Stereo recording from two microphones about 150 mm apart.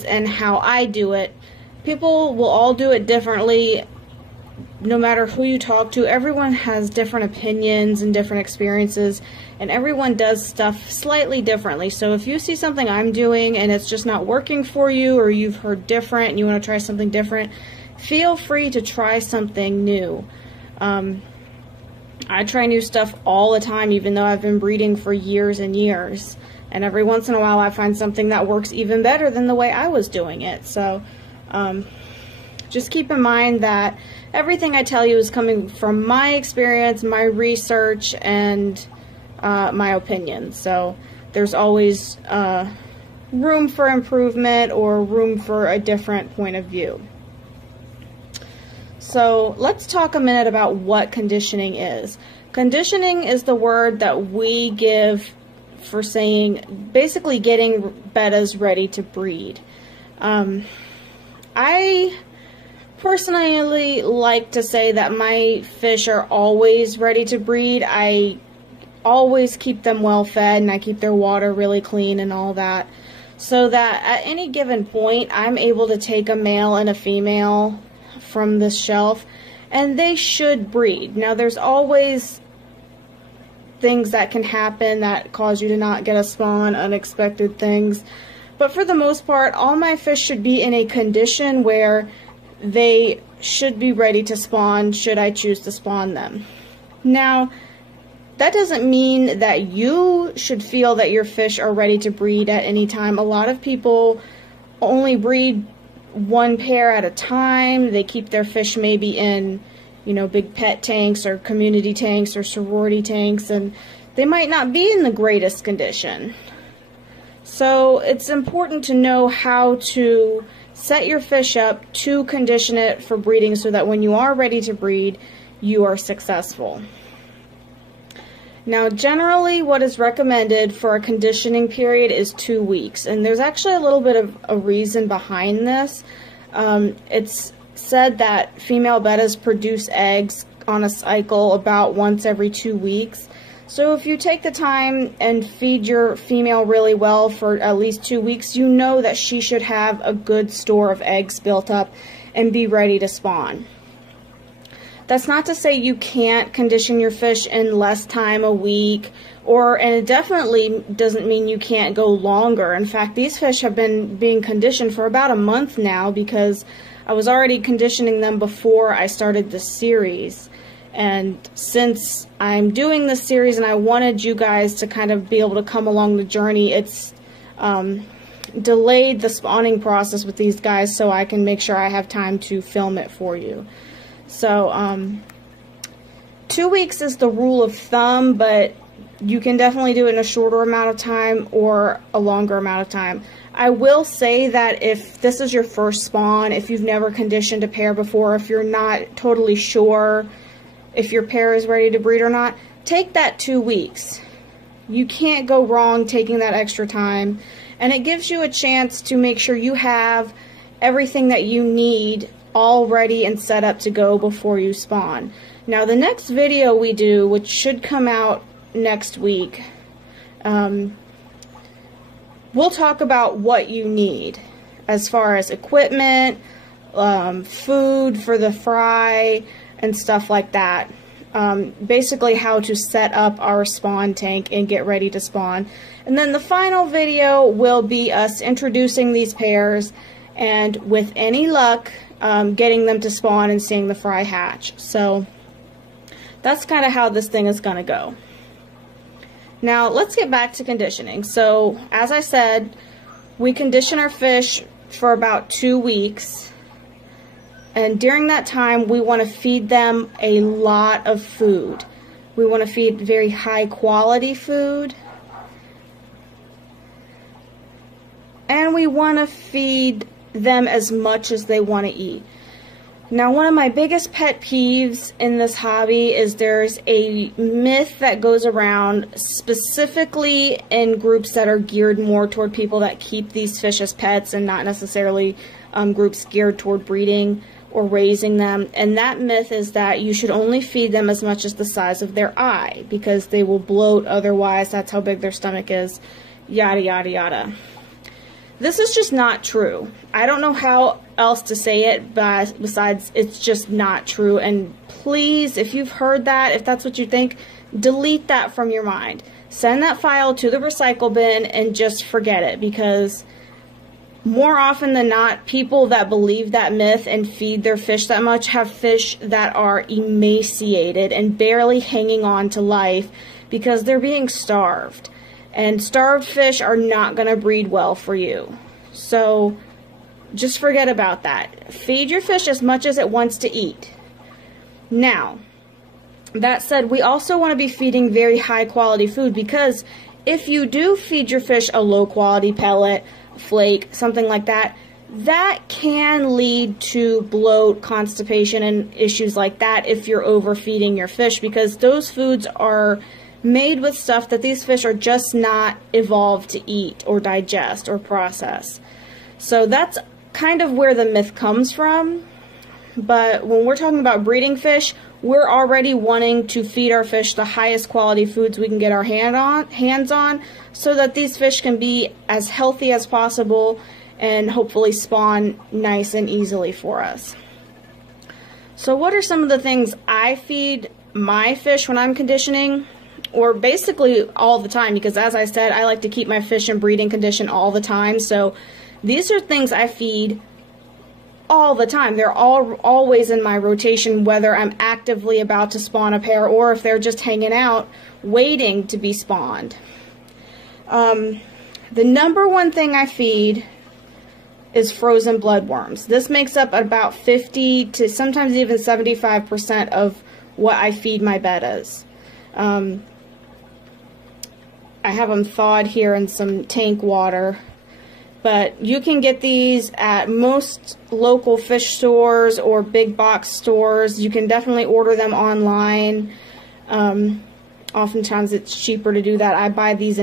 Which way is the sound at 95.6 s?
35° right (ahead or behind).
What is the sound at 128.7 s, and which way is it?
A woman's voice, 30° right (ahead or behind).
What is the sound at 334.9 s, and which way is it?
Speech, 30° right (ahead or behind).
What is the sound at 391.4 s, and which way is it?
A woman's voice, 35° right (ahead or behind).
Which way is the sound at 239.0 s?
25° right (ahead or behind).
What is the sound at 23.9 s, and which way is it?
Speech, 30° right (ahead or behind).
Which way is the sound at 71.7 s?
30° right (ahead or behind).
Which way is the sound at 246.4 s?
30° right (ahead or behind).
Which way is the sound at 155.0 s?
25° right (ahead or behind).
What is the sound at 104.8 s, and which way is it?
A woman's voice, 25° right (ahead or behind).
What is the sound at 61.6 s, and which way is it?
A woman's voice, 35° right (ahead or behind).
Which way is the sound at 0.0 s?
35° right (ahead or behind).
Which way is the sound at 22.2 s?
35° right (ahead or behind).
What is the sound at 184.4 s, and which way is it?
A woman's voice, 35° right (ahead or behind).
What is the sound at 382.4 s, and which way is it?
A woman's voice, 40° right (ahead or behind).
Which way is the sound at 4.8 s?
35° right (ahead or behind).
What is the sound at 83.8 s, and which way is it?
A woman's voice, 30° right (ahead or behind).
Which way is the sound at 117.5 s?
40° right (ahead or behind).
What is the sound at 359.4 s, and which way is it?
Speech, 35° right (ahead or behind).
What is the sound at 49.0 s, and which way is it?
A woman's voice, 25° right (ahead or behind).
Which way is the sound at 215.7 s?
30° right (ahead or behind).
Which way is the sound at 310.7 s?
35° right (ahead or behind).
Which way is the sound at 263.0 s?
30° right (ahead or behind).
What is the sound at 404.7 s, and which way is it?
A woman's voice, 30° right (ahead or behind).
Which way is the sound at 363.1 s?
30° right (ahead or behind).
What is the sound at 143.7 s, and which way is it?
A woman's voice, 30° right (ahead or behind).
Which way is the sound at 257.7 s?
30° right (ahead or behind).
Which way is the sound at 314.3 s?
30° right (ahead or behind).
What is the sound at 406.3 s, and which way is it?
A woman's voice, 30° right (ahead or behind).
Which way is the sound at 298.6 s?
25° right (ahead or behind).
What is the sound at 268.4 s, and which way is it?
Speech, 25° right (ahead or behind).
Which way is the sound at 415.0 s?
35° right (ahead or behind).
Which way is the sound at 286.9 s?
30° right (ahead or behind).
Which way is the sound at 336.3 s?
30° right (ahead or behind).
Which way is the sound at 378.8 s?
30° right (ahead or behind).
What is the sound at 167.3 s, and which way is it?
A woman's voice, 30° right (ahead or behind).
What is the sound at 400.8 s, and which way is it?
A woman's voice, 40° right (ahead or behind).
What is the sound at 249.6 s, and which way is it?
A woman's voice, 35° right (ahead or behind).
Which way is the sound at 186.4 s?
25° right (ahead or behind).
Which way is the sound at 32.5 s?
40° right (ahead or behind).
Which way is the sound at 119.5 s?
35° right (ahead or behind).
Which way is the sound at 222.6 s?
35° right (ahead or behind).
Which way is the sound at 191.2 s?
25° right (ahead or behind).